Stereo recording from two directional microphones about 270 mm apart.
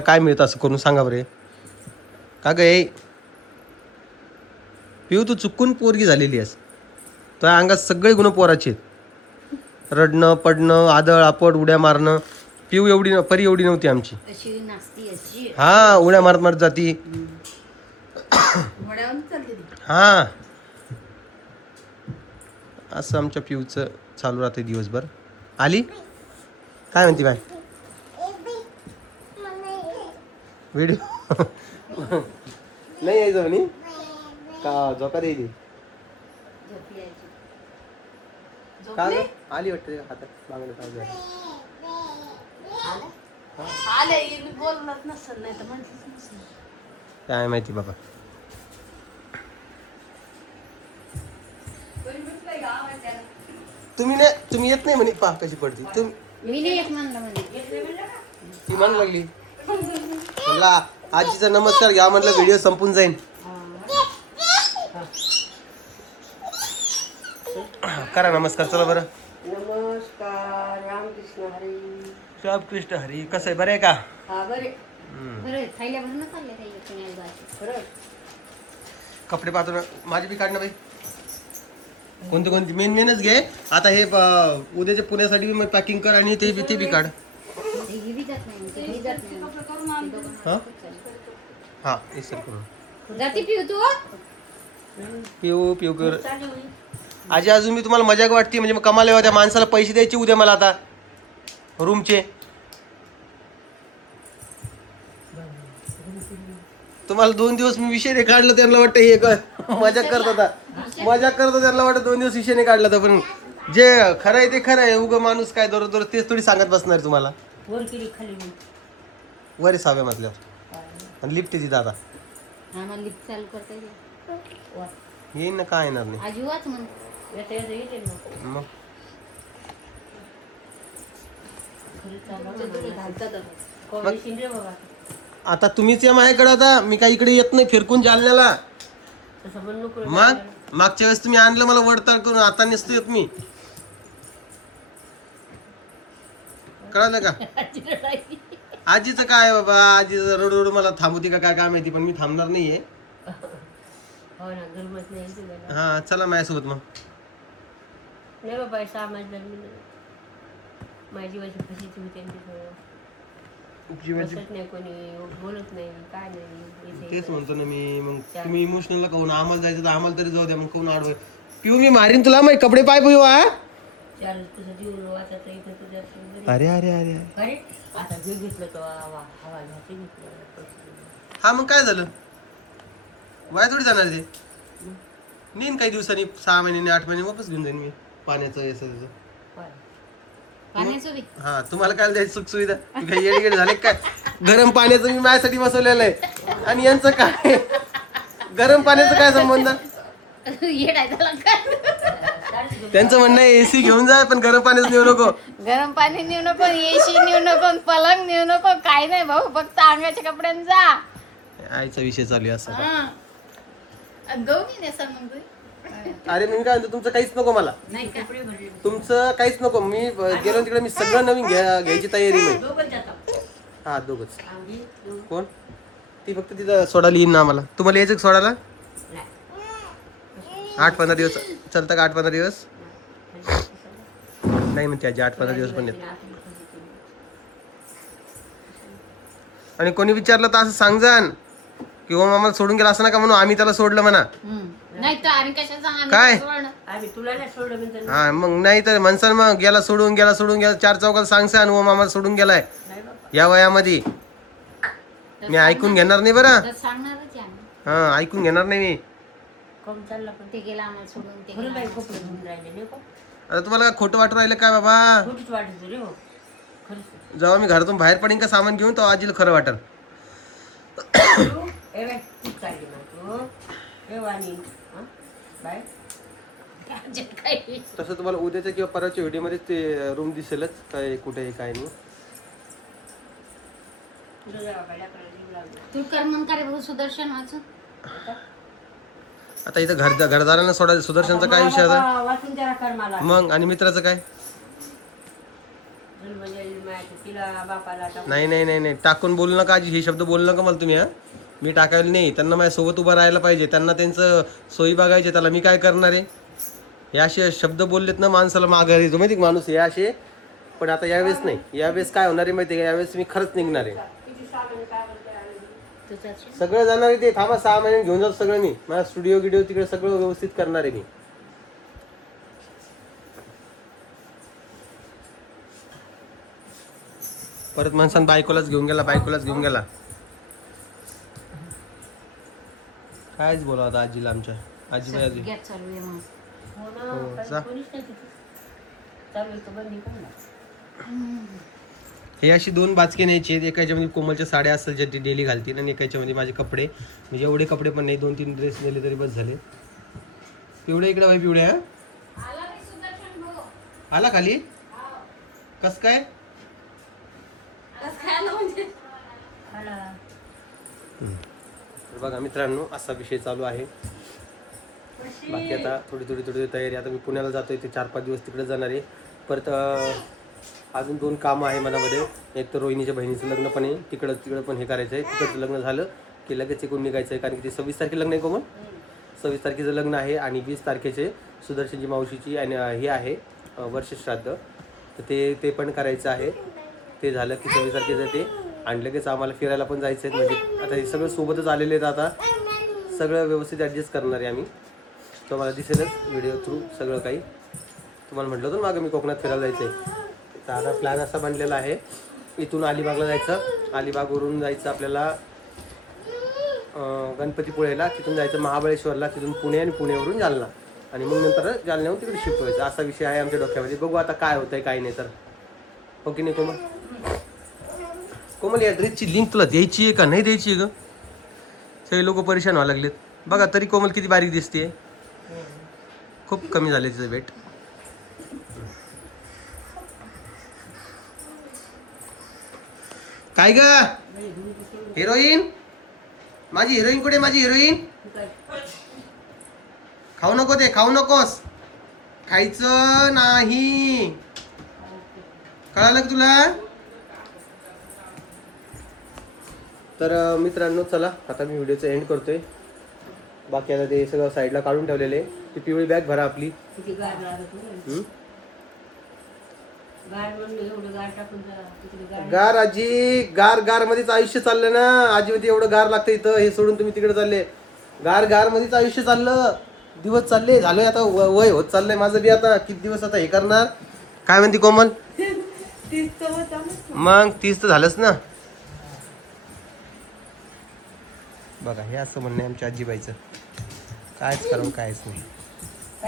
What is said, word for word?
काय मिळतं असं करून सांगा बरे. का ग पिऊ तू चुकून पोरगी झालेली आहेस. तुझ्या अंगात सगळे गुण पोराचे आहेत. रडणं पडणं आदळ आपट उड्या मारणं. पिऊ एवढी परी एवढी नव्हती आमची. हा उड्या मारत मारत जाती. हा असं आमच्या पिऊचं चालू राहते दिवसभर. आली काय म्हणते बाय व्हिडिओ नाही यायचं म्हणे का झोका द्यायची का आली वाटते हातात मागणं काय काय माहिती बाबा. तुम्ही नाही तुम्ही येत नाही म्हणे पा कशी पडती. तुम्ही ती म्हण लागली म्हणला आजीचा नमस्कार घ्या म्हटलं व्हिडिओ संपून जाईन. करा नमस्कार चला बरं. नमस्कार रामकृष्ण हरी. रामकृष्ण हरी. कसं आहे बरं आहे का. कपडे पाहतो ना माझी बी काढ ना बाई. कोणती कोणती मेन मेनच घे. आता हे उद्याच्या पुण्यासाठी बी पॅकिंग कर आणि ते बी ते बी काढ. हा इसर करून पिऊ पिऊ कर. आजी अजून मी तुम्हाला मजाक वाटते म्हणजे मग कमाल त्या माणसाला पैसे द्यायचे उद्या मला आता रूमचे. तुम्हाला दोन दिवस मी विषय नाही काढलं त्यांना वाटतं हे मजाक करत होता मजाक करत होता त्यांना वाटतं दोन दिवस विषय नाही काढला तर पण जे खरं आहे ते खरं आहे. उगा माणूस काय दररोज दररोज तेच थोडी सांगत बसणार तुम्हाला. वर सहाव्या मजल्यावर आणि लिफ्ट तिथं आता येईन ना काय येणार नाही मग. आता तुम्हीच या माझ्याकडे. आता मी काही इकडे येत नाही फिरकून जालन्याला. मग मागच्या वेळेस तुम्ही आणलं मला वडताळ करून. आता नसतो येत मी. कळलं का. आजीचं काय बाबा आजीचं रडू रडू मला थांबवते का काय काय माहिती पण मी थांबणार नाहीये. हा चला माझ्यासोबत मग. तेच म्हणतो ना मी. मग तुम्ही इमोशनल कहून आम्हाला जायचं तर आम्हाला तरी जाऊ द्या. मग कहून आडवं पिऊ मी मारीन तुला. मग कपडे पाय पिऊ. हा अरे अरे अरे हा मग काय झालं वाया थोडी जाणार ते. नेईन काही दिवसांनी सहा महिन्याने आठ महिने वापस घेऊन जाईन मी पाण्याचं याचं त्याचं. हा तुम्हाला काय द्यायची सुख सुविधा काही येडगेड झाले काय. गरम पाण्याचं मी माझ्यासाठी बसवलेलं आहे आणि यांचं काय गरम पाण्याचं काय संबंध. त्यांचं म्हणणं आहे एसी घेऊन जा पण गरम पाणीच नेऊ नको. गरम पाणी नेऊ नको एसी नेऊ नको पलंग नेऊ नको काय नाही भाऊ फक्त अंगाच्या कपड्यांचा आईचा विषय चालू आहे असा. अरे मी काय म्हणतो तुमचं काहीच नको मला. तुमचं काहीच नको. मी गेलो तिकडे मी सगळं नवीन घ्यायची तयारी नाही. हा दोघच. कोण ती फक्त तिथं सोडायला येईन ना आम्हाला. तुम्हाला यायचं सोडायला आठ पंधरा दिवस चालतं का. आठ पंधरा दिवस नाही म्हणते आजी. आठ पंधरा दिवस पण येत. आणि कोणी विचारलं तर असं सांग जाण किंवा आम्हाला सोडून गेला असं नका म्हणून आम्ही त्याला सोडलं म्हणा. काय हा मग नाही तर म्हणसान मग गेला सोडून गेला सोडून गेला चार चौकात सांगसान ओम आम्हाला सोडून गेलाय या वयामध्ये. मी ऐकून घेणार नाही बरं. हा ऐकून घेणार नाही मी. कम चालला पण ते गेला आम्हाला सोडून ते खरं बाई कपडे धुवून राहिले नाही का अरे तुम्हाला काय खोटं वाटू राहिलं काय बाबा खोटंच वाटत रे हो खरंच जेव्हा मी घरातून बाहेर पडीन का सामान घेऊन तो आजीला खरं वाटल ए बाई तू चालली ना तू ए वाणी हां बाय तसं तुम्हाला उद्याच्या किंवा परवाच्या व्हिडिओमध्ये ते रूम दिसेलच काय कुठे आहे काय नाही तू कर मन करे बघू सुदर्शन वाचून आता इथं घर घरदारांना सोडा सुदर्शनचा काय विषय आहे वाचून त्याला कर मला मग आणि मित्राचं काय नाही नाही नाही नाही टाकून बोलू नका आजी हे शब्द बोलू नका मला तुम्ही हा मी टाकायला नाही त्यांना माझ्यासोबत उभं राहायला पाहिजे त्यांना त्यांचं सोयी बघायचे त्याला मी काय करणार आहे हे असे शब्द बोललेत ना माणसाला माघारी येतो माहिती माणूस हे असे पण आता यावेळेस नाही यावेळेस काय होणार आहे माहिती आहे का यावेळेस मी खरंच निघणार आहे सगळं जाणार आहे ते थांबा सहा महिने घेऊन जातो सगळं मी माझा स्टुडिओ गिडिओ तिकडे सगळं व्यवस्थित करणार आहे मी परत माणसानं बायकोलाच घेऊन गेला बायकोलाच घेऊन गेला कायच बोला आता आजीला आमच्या आजी आजी हे अशी दोन बाचके न्यायचे आहेत एका याच्यामध्ये कोमलच्या साड्या असेल ज्या ती डेली घालतील आणि एका याच्यामध्ये माझे कपडे म्हणजे एवढे कपडे पण नाही दोन तीन ड्रेस नेले तरी बस झाले पिवड्या इकडे बाई पिवड्या आला खाली कस काय बघा मित्रांनो असा विषय चालू आहे बाकी आता थोडी थोडी थोडी तयारी आता मी पुण्याला जातोय ते चार पाच दिवस तिकडे जाणार आहे परत अजून दोन कामं आहे मनामध्ये एक तर रोहिणीच्या बहिणीचं लग्न पण आहे तिकडं तिकडं पण हे करायचं आहे तिकडचं लग्न झालं की लगेच इकडून निघायचं आहे कारण की ते सव्वीस तारखेला लग्न आहे कोमल सव्वीस तारखेचं लग्न आहे आणि वीस तारखेचे सुदर्शनची मावशीची आणि हे आहे वर्षश्राद्ध तर ते ते पण करायचं आहे ते झालं की सव्वीस तारखेचं ते आणि लगेच आम्हाला फिरायला पण जायचं आहे म्हणजे आता हे सगळं सोबतच आलेले आहेत आता सगळं व्यवस्थित ॲडजस्ट करणार आहे आम्ही तुम्हाला दिसेलच व्हिडिओ थ्रू सगळं काही तुम्हाला म्हटलं होतं मागं मी कोकणात फिरायला जायचं आहे तर आता प्लॅन असा बनलेला आहे इथून अलिबागला जायचं अलिबागवरून जायचं आपल्याला गणपतीपुळेला तिथून जायचं महाबळेश्वरला तिथून पुणे आणि पुण्यावरून जालना आणि मग नंतर जालन्याहून तिकडे शिफ्ट व्हायचं असा विषय आहे आमच्या डोक्यामध्ये बघू आता काय होतं आहे काय नाही तर हो की नाही कोमल कोमल या ड्रेसची लिंक तुला द्यायची आहे का नाही द्यायची आहे ग सगळे लोक परेशान व्हायला लागलेत बघा तरी कोमल किती बारीक दिसते खूप कमी झाले तिचं वेट काय ग हिरोईन माझी हिरोईन कुठे माझी हिरोईन खाऊ नको ते खाऊ नकोस खायचं नाही कळालं तुला तर मित्रांनो चला आता मी व्हिडिओचं एंड करतोय बाकी आता ते सगळं साईडला काढून ठेवलेले आहे ती पिवळी बॅग भरा आपली गार आजी गार गार मध्येच आयुष्य चाललं ना आजी मध्ये एवढं गार लागतं इथं हे सोडून तुम्ही तिकडे चालले गार गार मध्येच आयुष्य चाललं दिवस चालले झालोय आता वय होत चाललंय माझं बी आता किती दिवस आता हे करणार काय म्हणते कोमल मग तीस तर झालंच ना बघा हे असं म्हणणं आहे आमच्या आजीबाईचं कायच करून कायच नाही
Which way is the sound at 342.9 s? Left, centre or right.
Left.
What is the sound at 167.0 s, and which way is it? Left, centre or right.
A man's voice, left.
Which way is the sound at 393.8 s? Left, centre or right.
Centre.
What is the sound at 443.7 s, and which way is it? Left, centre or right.
Speech, left.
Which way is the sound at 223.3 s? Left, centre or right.
Left.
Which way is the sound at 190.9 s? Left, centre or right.
Right.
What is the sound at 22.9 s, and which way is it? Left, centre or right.
Speech, centre.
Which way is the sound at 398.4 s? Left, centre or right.
Centre.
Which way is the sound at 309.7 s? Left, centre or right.
Centre.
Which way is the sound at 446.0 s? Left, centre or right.
Centre.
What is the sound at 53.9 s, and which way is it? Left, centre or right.
A man's voice, centre.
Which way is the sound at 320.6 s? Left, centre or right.
Centre.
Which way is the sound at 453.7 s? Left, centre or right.
Centre.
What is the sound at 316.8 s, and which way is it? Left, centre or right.
Speech, centre.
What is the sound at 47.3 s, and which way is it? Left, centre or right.
A man's voice, centre.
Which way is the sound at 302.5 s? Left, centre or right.
Left.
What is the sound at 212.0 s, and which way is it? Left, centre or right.
A woman's voice, left.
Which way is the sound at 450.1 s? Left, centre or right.
Centre.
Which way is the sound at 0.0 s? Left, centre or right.
Centre.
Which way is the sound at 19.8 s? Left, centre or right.
Centre.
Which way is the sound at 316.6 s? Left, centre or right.
Centre.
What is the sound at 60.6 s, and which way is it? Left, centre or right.
A man's voice, centre.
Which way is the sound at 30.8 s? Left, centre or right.
Centre.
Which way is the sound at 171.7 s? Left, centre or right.
Left.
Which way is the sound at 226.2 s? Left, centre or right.
Left.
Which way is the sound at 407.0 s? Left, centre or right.
Centre.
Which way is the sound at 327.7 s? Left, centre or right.
Left.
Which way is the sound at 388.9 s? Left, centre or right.
Centre.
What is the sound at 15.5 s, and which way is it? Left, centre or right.
A man's voice, centre.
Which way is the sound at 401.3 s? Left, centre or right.
Centre.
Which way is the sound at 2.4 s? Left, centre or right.
Centre.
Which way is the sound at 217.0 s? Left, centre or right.
Centre.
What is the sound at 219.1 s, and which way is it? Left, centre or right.
Speech, centre.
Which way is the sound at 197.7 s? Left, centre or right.
Left.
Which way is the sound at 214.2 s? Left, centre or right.
Left.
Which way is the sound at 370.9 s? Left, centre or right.
Centre.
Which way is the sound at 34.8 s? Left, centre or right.
Centre.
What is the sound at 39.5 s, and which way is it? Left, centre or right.
Speech, centre.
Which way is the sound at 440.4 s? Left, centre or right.
Centre.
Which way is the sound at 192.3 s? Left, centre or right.
Centre.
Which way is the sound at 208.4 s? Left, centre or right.
Centre.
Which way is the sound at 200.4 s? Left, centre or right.
Left.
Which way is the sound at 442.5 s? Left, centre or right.
Centre.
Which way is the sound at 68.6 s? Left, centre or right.
Centre.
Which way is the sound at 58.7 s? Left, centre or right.
Centre.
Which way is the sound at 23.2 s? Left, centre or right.
Centre.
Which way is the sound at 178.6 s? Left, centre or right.
Centre.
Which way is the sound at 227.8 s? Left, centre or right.
Centre.